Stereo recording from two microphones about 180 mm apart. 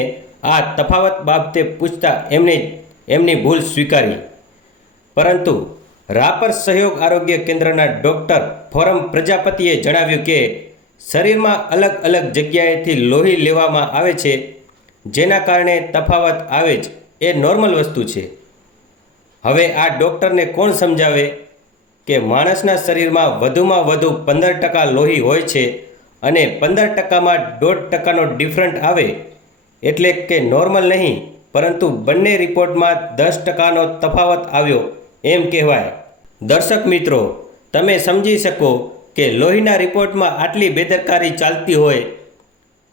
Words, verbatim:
આ તફાવત બાબતે પૂછતા એમણે એમની ભૂલ સ્વીકારી, પરંતુ રાપર સહયોગ આરોગ્ય કેન્દ્રના ડૉક્ટર ફોરમ પ્રજાપતિએ જણાવ્યું કે શરીરમાં અલગ અલગ જગ્યાએથી લોહી લેવામાં આવે છે, જેના કારણે તફાવત આવે જ એ નોર્મલ વસ્તુ છે. હવે આ ડૉક્ટરને કોણ સમજાવે કે માણસના શરીરમાં વધુમાં વધુ પંદર ટકા લોહી હોય છે અને પંદર ટકામાં દોઢ ટકાનો ડિફરન્ટ આવે, એટલે કે નોર્મલ નહીં પરંતુ બંને રિપોર્ટમાં દસ ટકાનો તફાવત આવ્યો એમ કહેવાય. દર્શક મિત્રો, તમે સમજી શકો કે લોહીના રિપોર્ટમાં આટલી બેદરકારી ચાલતી હોય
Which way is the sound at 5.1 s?
45° left (ahead or behind).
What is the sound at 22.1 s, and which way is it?
Speech, 45° left (ahead or behind).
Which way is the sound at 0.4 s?
45° left (ahead or behind).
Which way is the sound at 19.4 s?
45° left (ahead or behind).